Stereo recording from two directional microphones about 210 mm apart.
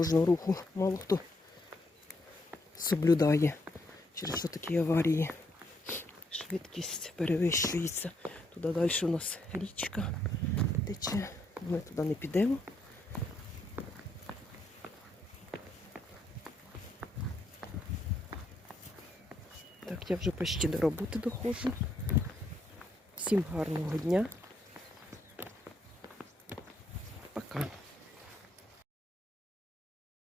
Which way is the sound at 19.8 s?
Centre (ahead or behind).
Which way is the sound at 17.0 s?
5° right (ahead or behind).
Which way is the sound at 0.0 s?
15° left (ahead or behind).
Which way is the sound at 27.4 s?
5° right (ahead or behind).